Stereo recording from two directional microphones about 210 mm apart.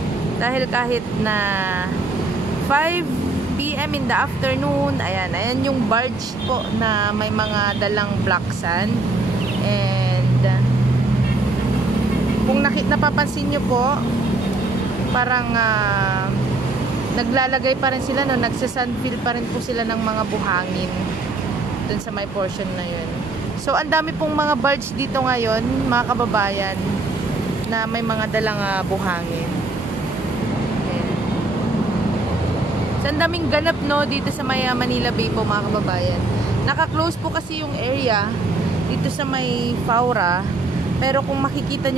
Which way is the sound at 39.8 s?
15° right (ahead or behind).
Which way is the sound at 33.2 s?
5° right (ahead or behind).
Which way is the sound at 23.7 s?
10° right (ahead or behind).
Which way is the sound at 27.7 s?
10° right (ahead or behind).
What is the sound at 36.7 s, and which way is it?
Speech, 15° right (ahead or behind).